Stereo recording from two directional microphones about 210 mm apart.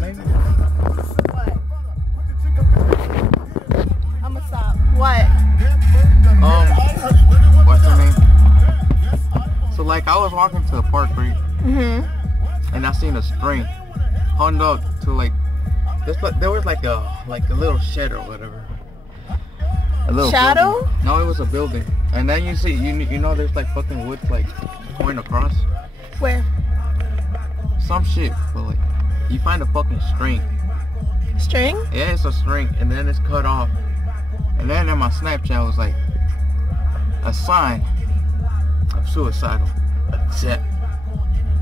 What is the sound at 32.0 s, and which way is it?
Speech, 25° right (ahead or behind).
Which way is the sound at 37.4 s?
25° right (ahead or behind).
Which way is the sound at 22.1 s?
25° right (ahead or behind).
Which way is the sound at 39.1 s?
20° right (ahead or behind).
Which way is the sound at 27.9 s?
25° right (ahead or behind).